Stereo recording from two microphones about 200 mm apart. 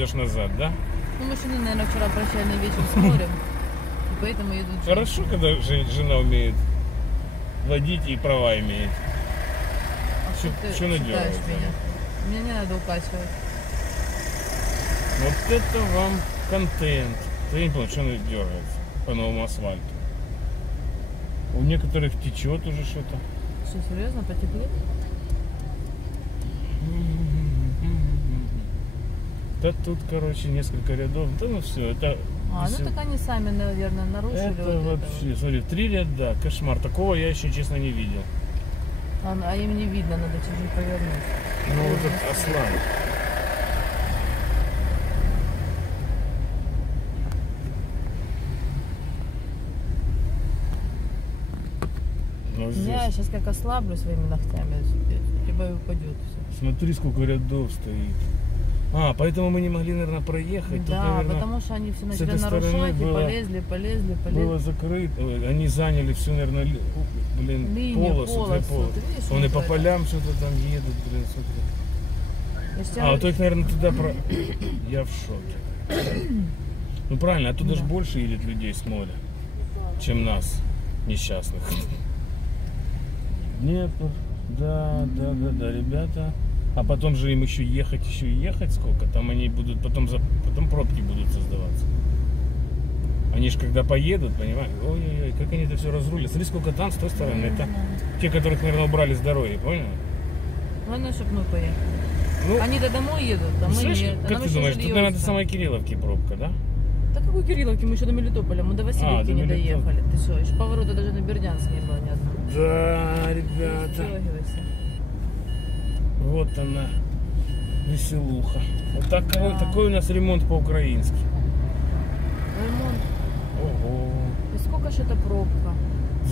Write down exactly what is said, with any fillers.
Идешь назад, да? Ну, машину, наверное, вчера прощальный вечер с морем. И поэтому едут. Хорошо, когда жена умеет водить и права имеет. А что ты считаешь меня? Мне не надо укачивать. Вот это вам контент. Я не понял, что она дергается по новому асфальту. У некоторых течет уже что-то. Что, серьезно, потекли? Да тут, короче, несколько рядов. Да ну все, это... А, ну так они сами, наверное, нарушили. Это вот вообще, это. Смотри, три ряда, кошмар. Такого я еще, честно, не видел. А, а им не видно, надо чуть-чуть повернуть. Ну вот этот асфальт. У меня сейчас как ослаблю своими ногтями, либо упадет все. Смотри, сколько рядов стоит. А, поэтому мы не могли, наверное, проехать. Да, тут, наверное, потому что они все начали нарушать и было, полезли, полезли, полезли. Было закрыто, они заняли всю, наверное, ли, блин, линию, полосу. полосу. полосу. Видишь, он и по полям что-то там едут, блин, смотри. А, вот их, наверное, туда про... Я в шоке. Ну правильно, оттуда же больше едет людей с моря, чем нас, несчастных. Нет, да, да, да, да, ребята. А потом же им еще ехать, еще и ехать сколько. Там они будут, потом, потом пробки будут создаваться. Они же когда поедут, понимаешь, ой-ой-ой, как они это все разрулят. Смотри, сколько там с той стороны. Это те, которых, наверное, убрали с дороги, понял? Ладно, чтобы мы поехали. Ну, они-то домой едут, а мы нет. Как а ты думаешь, тут, наверное, до самой Кирилловки пробка, да? Да какой Кирилловки? Мы еще до Мелитополя, мы до Васильевки а, не доехали. Ты что, еще поворота даже на Бердянск не было ни одного. Да, ребята. Вот она, веселуха. Вот такой, да. такой у нас ремонт по-украински. Ремонт? Ого. И сколько же это пробка?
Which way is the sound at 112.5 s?
35° left (ahead or behind).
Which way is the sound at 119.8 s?
35° left (ahead or behind).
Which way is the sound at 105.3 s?
30° left (ahead or behind).